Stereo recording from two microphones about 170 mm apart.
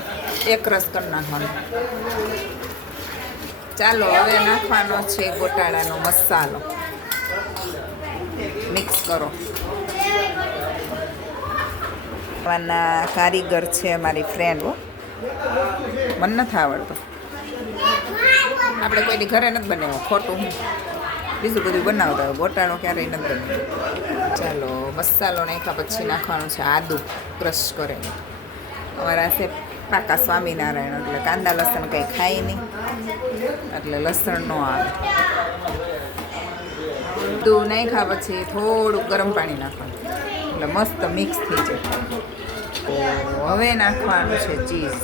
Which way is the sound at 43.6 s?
15° left (ahead or behind).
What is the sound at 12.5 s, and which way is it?
A woman's voice, 15° left (ahead or behind).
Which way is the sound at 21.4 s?
15° left (ahead or behind).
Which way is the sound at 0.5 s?
30° left (ahead or behind).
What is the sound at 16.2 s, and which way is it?
A woman's voice, 20° left (ahead or behind).